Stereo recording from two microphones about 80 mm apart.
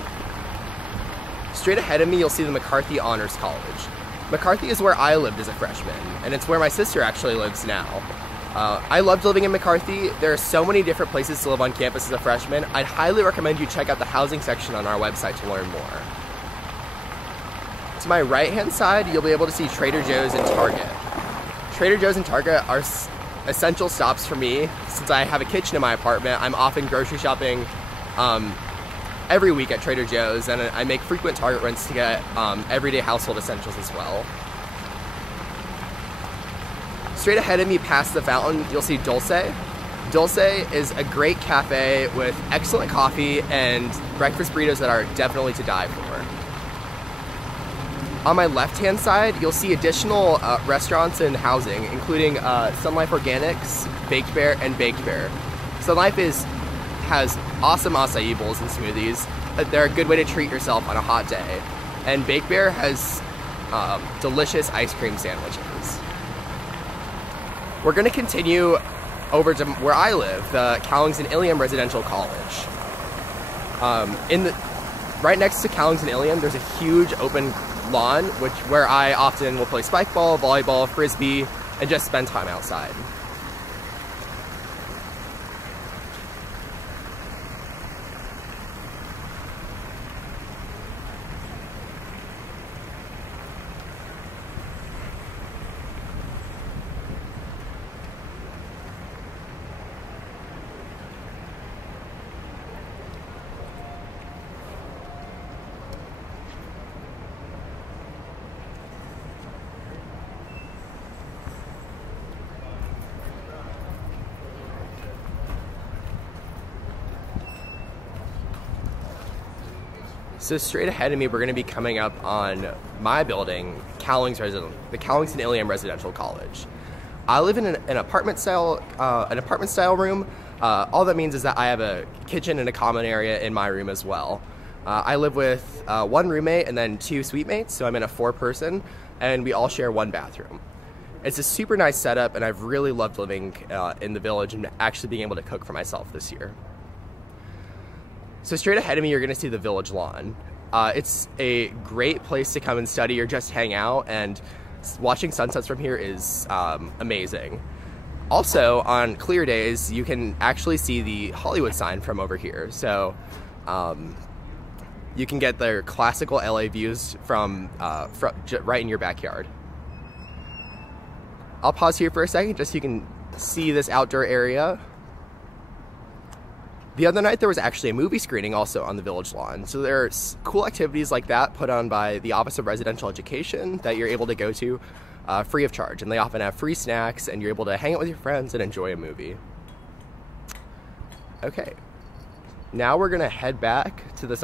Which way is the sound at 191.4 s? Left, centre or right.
Centre.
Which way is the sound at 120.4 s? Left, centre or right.
Centre.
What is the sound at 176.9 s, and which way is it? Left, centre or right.
Speech, centre.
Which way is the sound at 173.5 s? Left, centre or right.
Centre.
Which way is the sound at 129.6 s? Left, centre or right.
Centre.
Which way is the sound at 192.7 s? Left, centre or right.
Centre.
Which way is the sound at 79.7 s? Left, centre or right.
Centre.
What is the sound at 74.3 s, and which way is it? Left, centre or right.
Speech, centre.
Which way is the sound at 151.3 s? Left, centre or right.
Centre.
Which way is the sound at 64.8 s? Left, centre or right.
Centre.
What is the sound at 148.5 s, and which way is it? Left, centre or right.
Speech, centre.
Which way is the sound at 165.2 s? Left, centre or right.
Centre.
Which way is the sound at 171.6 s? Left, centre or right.
Centre.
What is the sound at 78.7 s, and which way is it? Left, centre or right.
Speech, centre.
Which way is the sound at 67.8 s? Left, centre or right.
Centre.